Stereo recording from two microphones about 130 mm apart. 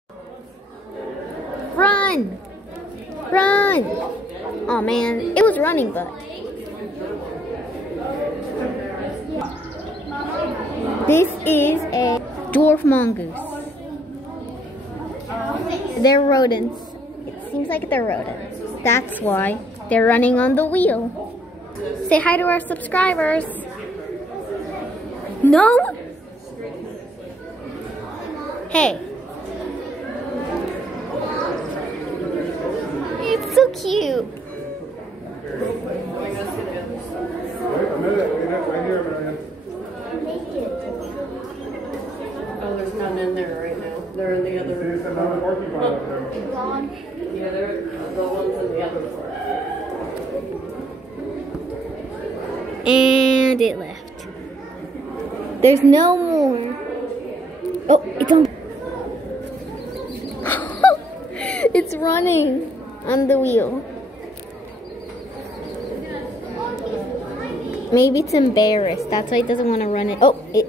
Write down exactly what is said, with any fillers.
Run! Run! Oh man, it was running, but this is a dwarf mongoose. They're rodents. It seems like they're rodents. That's why they're running on the wheel. Say hi to our subscribers. No? Hey. It's so cute. Oh, there's none in there right now. They're in the other room. Yeah, they're the ones in the other floor. And it left. There's no more. Oh, it's on. It's running on the wheel. Maybe it's embarrassed. That's why it doesn't want to run it. Oh, it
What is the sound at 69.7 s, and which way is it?
A woman's voice, 55° left (ahead or behind).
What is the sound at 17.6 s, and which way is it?
A woman's voice, 15° left (ahead or behind).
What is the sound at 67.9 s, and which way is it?
A woman's voice, 25° left (ahead or behind).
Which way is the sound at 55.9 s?
30° right (ahead or behind).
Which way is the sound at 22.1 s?
10° left (ahead or behind).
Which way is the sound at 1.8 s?
10° left (ahead or behind).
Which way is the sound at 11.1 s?
15° left (ahead or behind).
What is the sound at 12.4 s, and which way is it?
A woman's voice, 15° left (ahead or behind).